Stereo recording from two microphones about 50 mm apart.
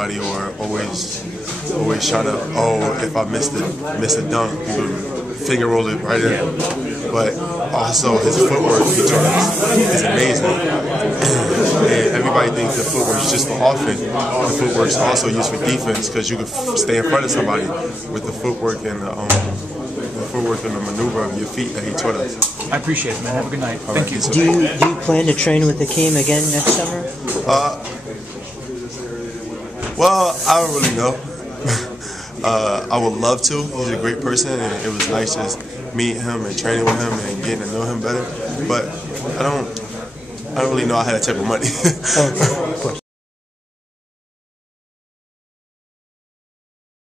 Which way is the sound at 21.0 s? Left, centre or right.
Centre.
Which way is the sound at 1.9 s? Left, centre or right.
Centre.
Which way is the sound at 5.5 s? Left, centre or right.
Centre.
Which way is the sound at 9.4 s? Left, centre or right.
Centre.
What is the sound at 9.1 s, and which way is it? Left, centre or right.
Speech, centre.